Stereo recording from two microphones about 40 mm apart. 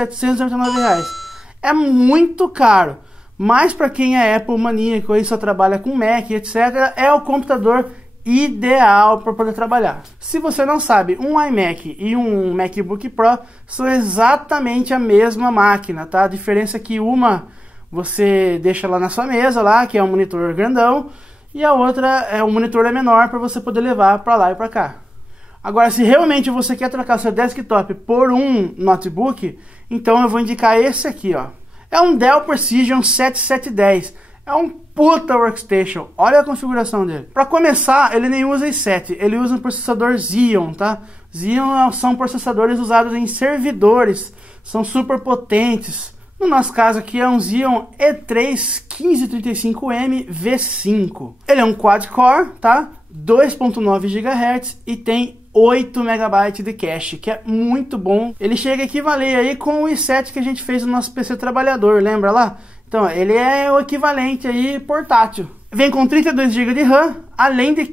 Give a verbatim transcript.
setecentos e noventa e nove reais. É muito caro, mas para quem é Apple maníaco e só trabalha com Mac, etcétera, é o computador ideal para poder trabalhar. Se você não sabe, um iMac e um MacBook Pro são exatamente a mesma máquina, tá? A diferença é que uma você deixa lá na sua mesa, lá, que é um monitor grandão, e a outra é um monitor é menor para você poder levar para lá e para cá. Agora, se realmente você quer trocar seu desktop por um notebook, então eu vou indicar esse aqui, ó. É um Dell Precision setenta e sete dez. É um puta workstation. Olha a configuração dele. Para começar, ele nem usa i sete, ele usa um processador Xeon, tá? Xeon são processadores usados em servidores, são super potentes. No nosso caso aqui é um Xeon E três quinze trinta e cinco M V cinco. Ele é um quad-core, tá? dois ponto nove gigahertz e tem oito megabytes de cache, que é muito bom. Ele chega a equivaler aí com o i sete que a gente fez no nosso P C trabalhador, lembra lá? Então, ele é o equivalente aí portátil. Vem com trinta e dois gigas de RAM, além de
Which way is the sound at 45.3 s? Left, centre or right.
Right.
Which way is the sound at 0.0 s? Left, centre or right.
Right.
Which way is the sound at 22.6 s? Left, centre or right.
Right.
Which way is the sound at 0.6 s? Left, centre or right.
Centre.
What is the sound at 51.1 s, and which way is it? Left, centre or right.
Speech, centre.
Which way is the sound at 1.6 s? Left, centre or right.
Right.